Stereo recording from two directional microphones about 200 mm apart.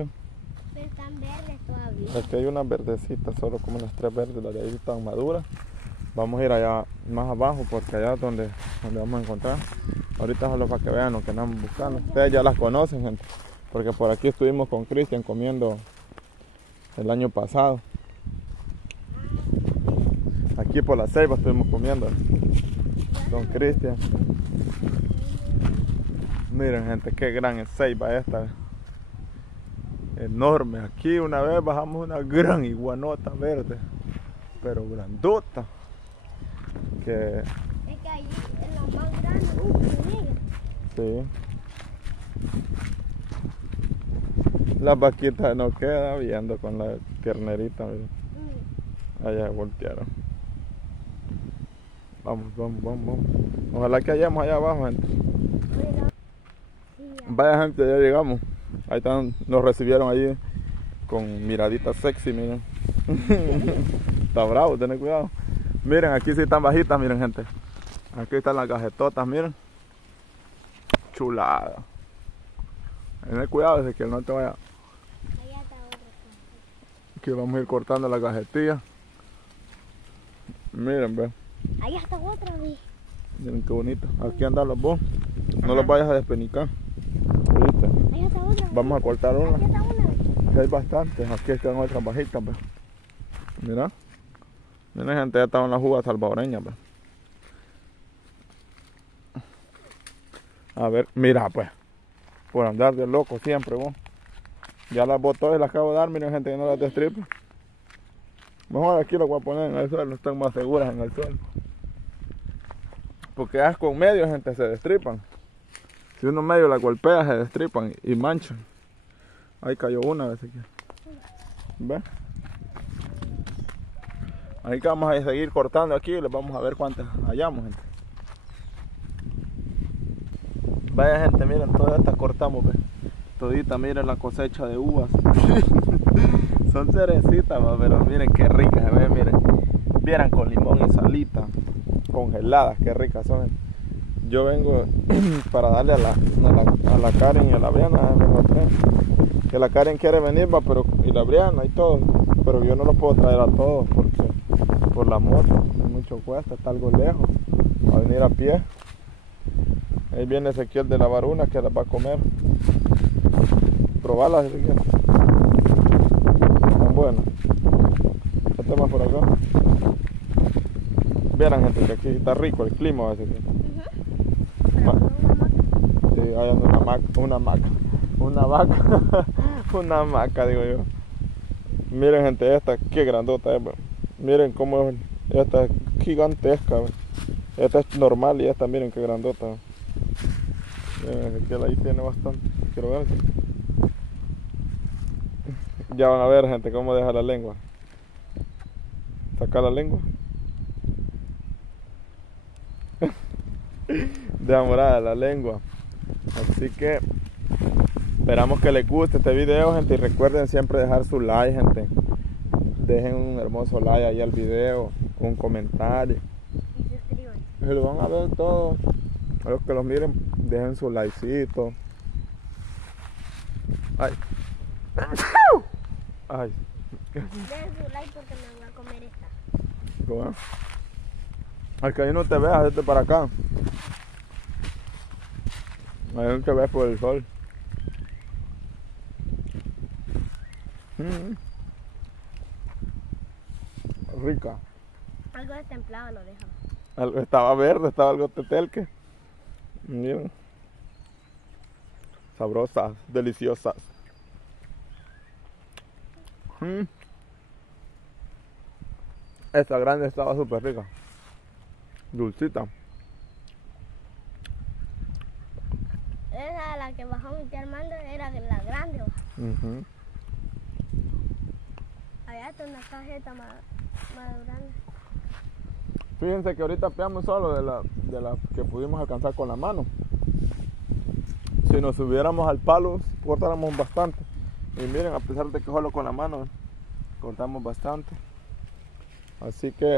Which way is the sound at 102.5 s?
10° right (ahead or behind).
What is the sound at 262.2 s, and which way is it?
A man's voice, 10° right (ahead or behind).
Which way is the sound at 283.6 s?
5° left (ahead or behind).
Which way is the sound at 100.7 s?
5° left (ahead or behind).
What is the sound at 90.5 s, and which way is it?
Speech, 15° right (ahead or behind).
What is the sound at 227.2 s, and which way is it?
Speech, 10° left (ahead or behind).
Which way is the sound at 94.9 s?
5° right (ahead or behind).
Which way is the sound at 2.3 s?
5° right (ahead or behind).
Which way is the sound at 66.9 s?
10° right (ahead or behind).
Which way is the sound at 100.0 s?
50° left (ahead or behind).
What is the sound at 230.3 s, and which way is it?
Speech, 5° left (ahead or behind).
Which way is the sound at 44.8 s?
20° right (ahead or behind).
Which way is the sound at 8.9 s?
20° right (ahead or behind).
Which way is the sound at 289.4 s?
20° right (ahead or behind).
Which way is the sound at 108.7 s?
15° right (ahead or behind).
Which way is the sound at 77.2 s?
Centre (ahead or behind).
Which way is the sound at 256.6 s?
5° right (ahead or behind).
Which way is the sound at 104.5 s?
5° right (ahead or behind).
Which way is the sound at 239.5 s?
Centre (ahead or behind).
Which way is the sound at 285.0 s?
5° right (ahead or behind).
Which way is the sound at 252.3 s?
5° right (ahead or behind).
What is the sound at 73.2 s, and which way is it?
Speech, 10° right (ahead or behind).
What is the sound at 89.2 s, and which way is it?
Speech, 15° right (ahead or behind).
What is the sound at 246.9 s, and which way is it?
A man's voice, 5° right (ahead or behind).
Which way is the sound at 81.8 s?
40° right (ahead or behind).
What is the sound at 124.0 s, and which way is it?
Speech, centre (ahead or behind).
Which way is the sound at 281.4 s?
10° right (ahead or behind).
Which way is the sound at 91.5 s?
15° right (ahead or behind).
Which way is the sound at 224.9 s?
10° right (ahead or behind).